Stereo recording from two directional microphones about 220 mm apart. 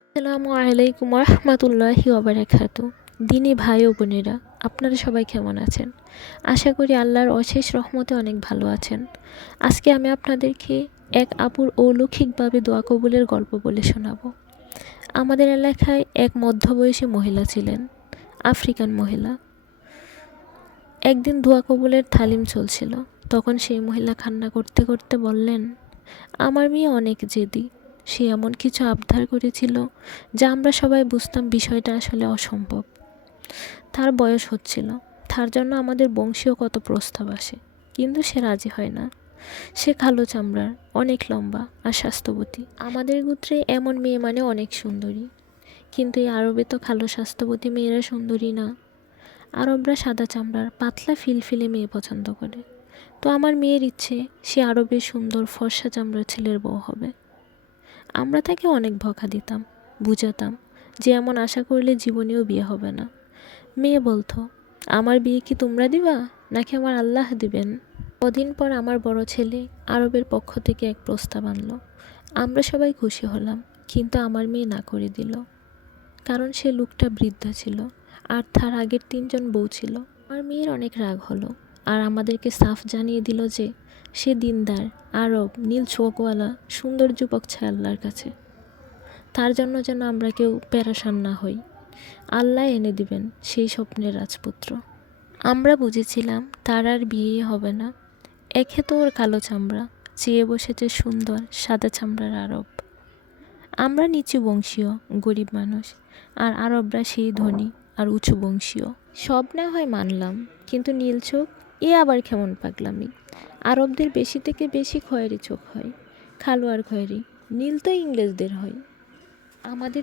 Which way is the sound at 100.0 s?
55° left (ahead or behind).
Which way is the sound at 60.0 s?
50° left (ahead or behind).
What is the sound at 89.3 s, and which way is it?
A woman's voice, 45° left (ahead or behind).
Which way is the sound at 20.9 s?
55° left (ahead or behind).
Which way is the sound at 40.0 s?
55° left (ahead or behind).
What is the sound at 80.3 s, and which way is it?
Speech, 45° left (ahead or behind).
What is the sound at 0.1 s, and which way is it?
A woman's voice, 55° left (ahead or behind).